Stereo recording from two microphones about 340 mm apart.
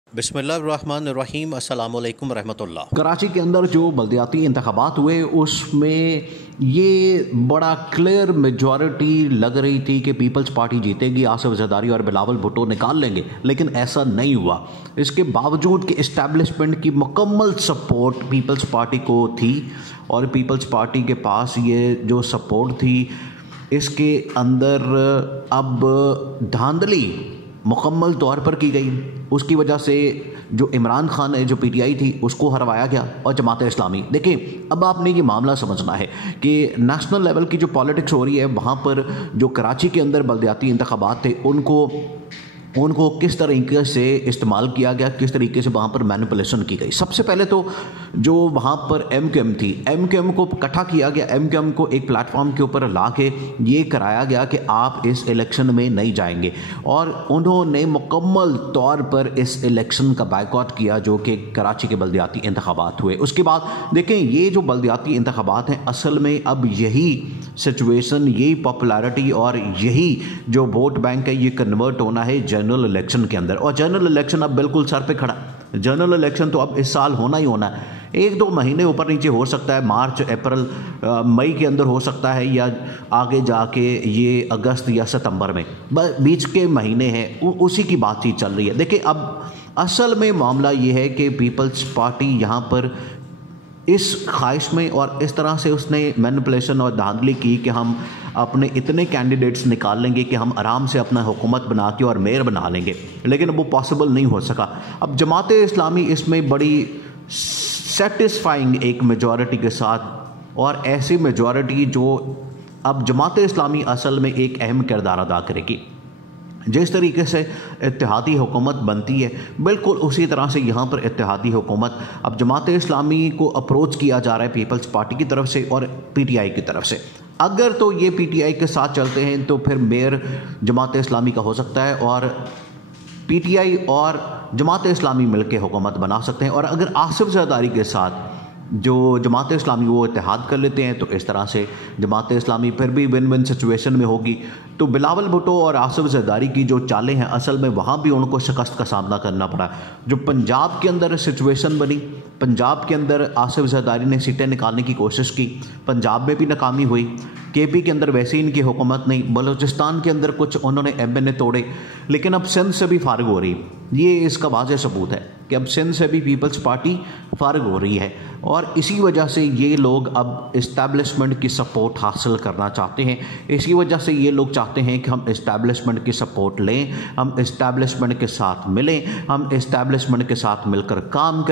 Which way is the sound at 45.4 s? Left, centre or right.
Centre.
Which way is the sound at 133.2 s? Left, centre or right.
Centre.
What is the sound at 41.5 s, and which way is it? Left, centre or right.
A man's voice, right.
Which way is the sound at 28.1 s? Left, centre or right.
Centre.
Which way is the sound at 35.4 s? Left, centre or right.
Centre.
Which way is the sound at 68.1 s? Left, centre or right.
Centre.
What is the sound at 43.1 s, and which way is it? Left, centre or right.
Mantra, centre.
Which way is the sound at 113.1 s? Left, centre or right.
Centre.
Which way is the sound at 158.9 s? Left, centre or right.
Centre.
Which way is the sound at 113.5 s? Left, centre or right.
Centre.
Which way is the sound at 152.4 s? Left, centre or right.
Centre.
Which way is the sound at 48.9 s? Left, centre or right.
Centre.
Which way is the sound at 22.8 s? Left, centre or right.
Centre.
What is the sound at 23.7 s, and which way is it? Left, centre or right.
Mantra, centre.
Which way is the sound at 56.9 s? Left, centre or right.
Right.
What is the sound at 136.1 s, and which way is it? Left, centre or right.
A man's voice, centre.